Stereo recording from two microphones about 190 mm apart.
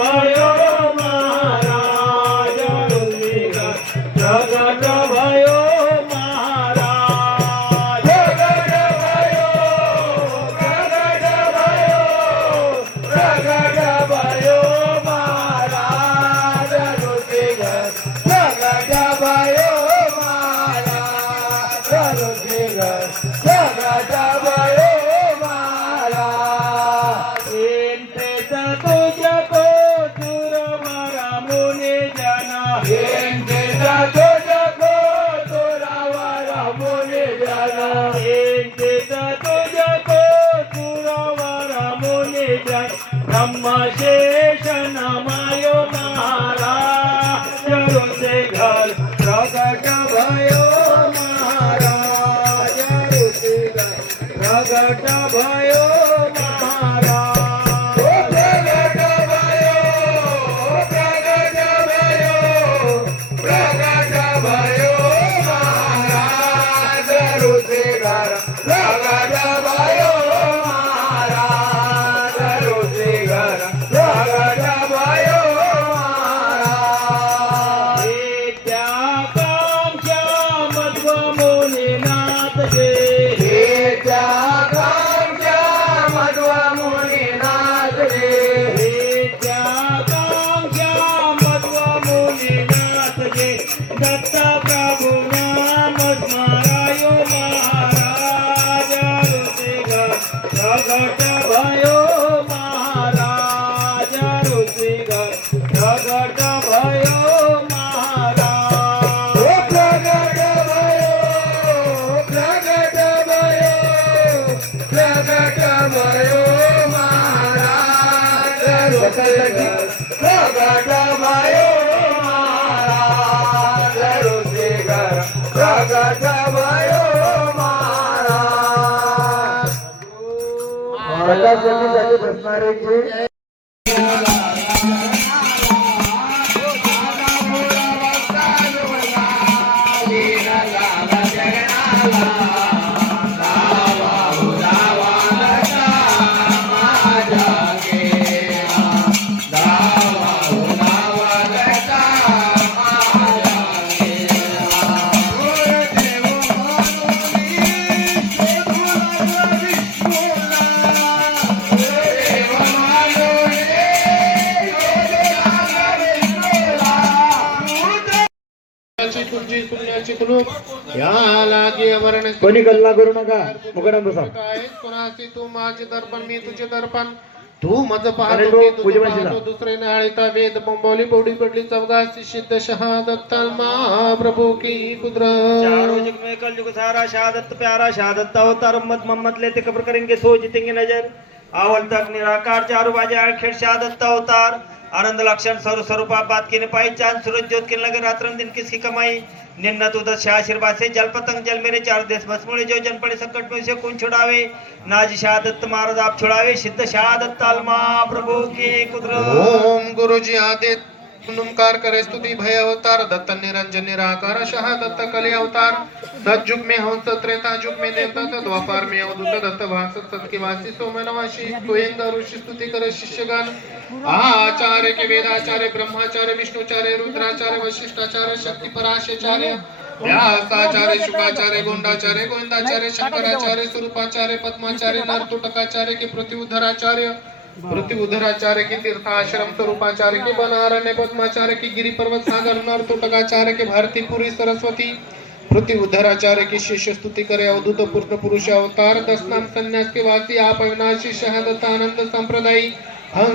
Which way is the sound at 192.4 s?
15° right (ahead or behind).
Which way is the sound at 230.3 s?
45° left (ahead or behind).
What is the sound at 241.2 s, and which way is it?
A woman's voice, 35° left (ahead or behind).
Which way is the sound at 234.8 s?
35° left (ahead or behind).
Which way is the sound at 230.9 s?
45° left (ahead or behind).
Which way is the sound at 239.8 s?
25° left (ahead or behind).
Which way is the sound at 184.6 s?
30° left (ahead or behind).